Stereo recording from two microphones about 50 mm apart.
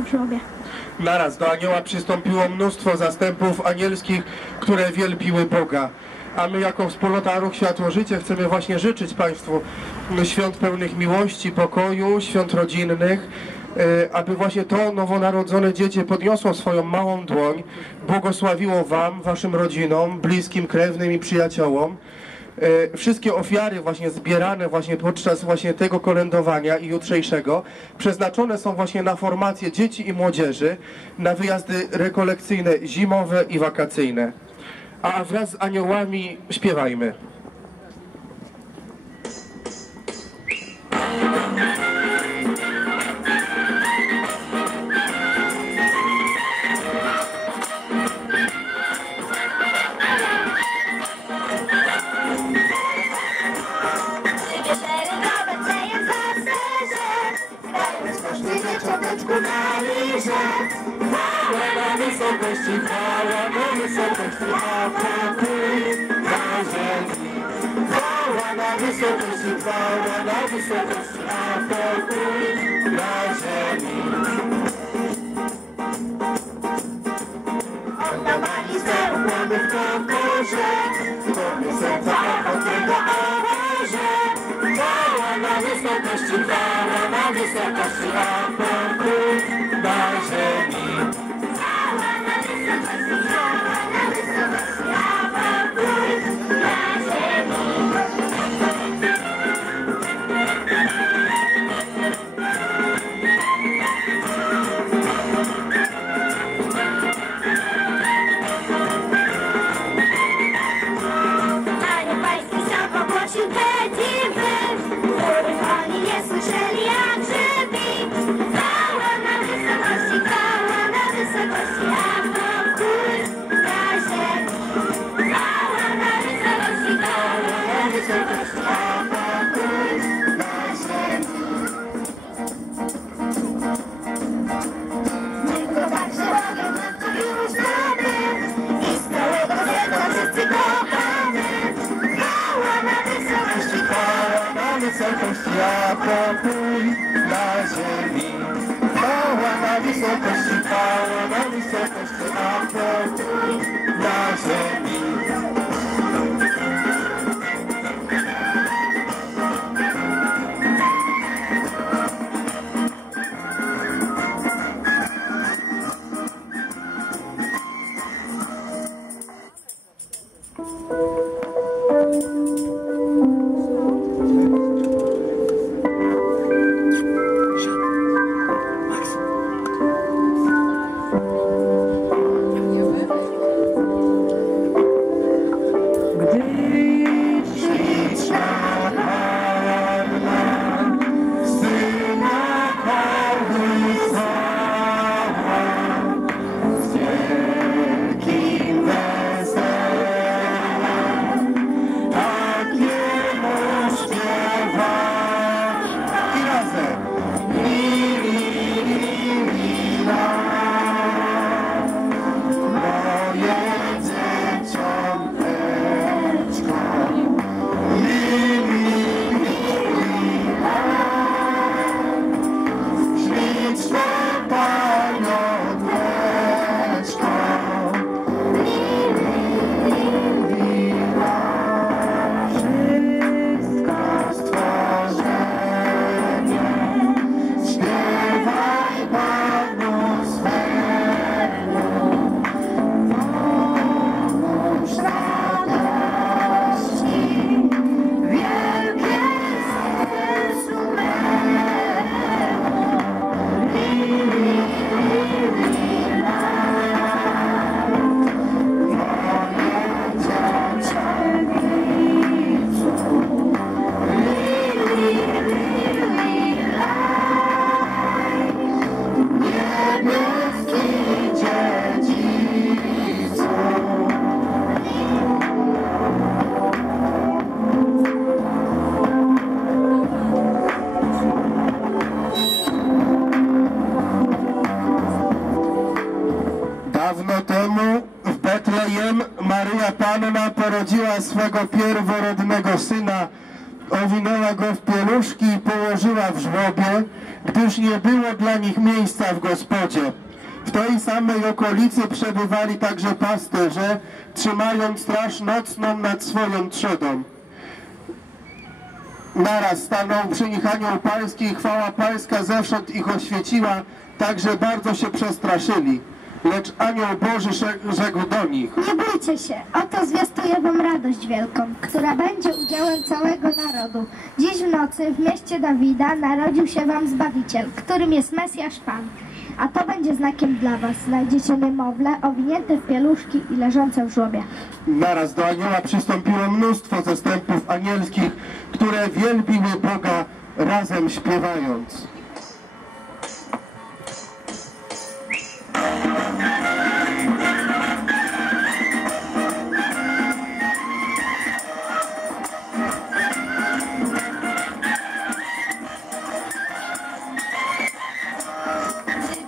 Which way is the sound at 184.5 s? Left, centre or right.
Centre.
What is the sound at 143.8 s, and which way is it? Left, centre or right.
Music, centre.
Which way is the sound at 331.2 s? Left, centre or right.
Centre.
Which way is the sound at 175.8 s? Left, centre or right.
Centre.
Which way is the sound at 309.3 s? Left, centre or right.
Centre.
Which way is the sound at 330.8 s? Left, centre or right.
Centre.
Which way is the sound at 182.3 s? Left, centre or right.
Right.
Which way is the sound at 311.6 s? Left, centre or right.
Centre.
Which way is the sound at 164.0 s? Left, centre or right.
Left.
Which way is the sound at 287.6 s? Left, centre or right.
Centre.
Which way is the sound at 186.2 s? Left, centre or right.
Centre.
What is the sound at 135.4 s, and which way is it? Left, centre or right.
Music, centre.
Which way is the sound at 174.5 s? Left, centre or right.
Centre.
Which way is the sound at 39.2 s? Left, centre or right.
Centre.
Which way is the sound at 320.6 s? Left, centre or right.
Centre.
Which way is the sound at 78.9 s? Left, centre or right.
Centre.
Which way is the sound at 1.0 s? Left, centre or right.
Centre.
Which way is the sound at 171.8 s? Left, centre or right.
Centre.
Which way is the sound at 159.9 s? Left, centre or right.
Right.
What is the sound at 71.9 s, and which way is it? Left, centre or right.
Music, centre.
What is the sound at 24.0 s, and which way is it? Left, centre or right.
A man's voice, centre.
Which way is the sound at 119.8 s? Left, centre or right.
Centre.